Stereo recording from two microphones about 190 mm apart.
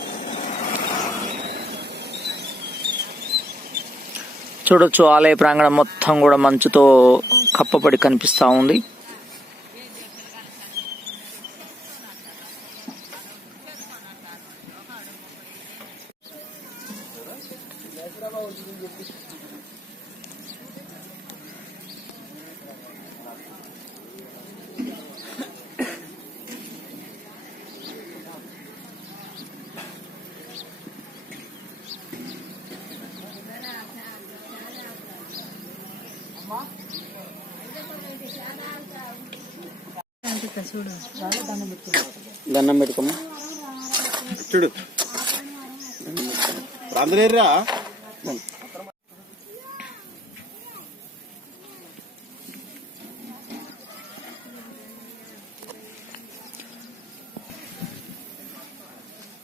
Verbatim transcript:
చూడొచ్చు ఆలయ ప్రాంగణం మొత్తం కూడా మంచుతో కప్పబడి కనిపిస్తా ఉంది. దండం పెట్టుకోమా చూడు రాందరేరా.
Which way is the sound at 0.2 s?
40° left (ahead or behind).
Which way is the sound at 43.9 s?
25° right (ahead or behind).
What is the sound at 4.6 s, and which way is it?
Speech, 10° right (ahead or behind).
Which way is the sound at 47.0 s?
90° right.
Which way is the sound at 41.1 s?
25° right (ahead or behind).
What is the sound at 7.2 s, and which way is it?
Speech, 15° left (ahead or behind).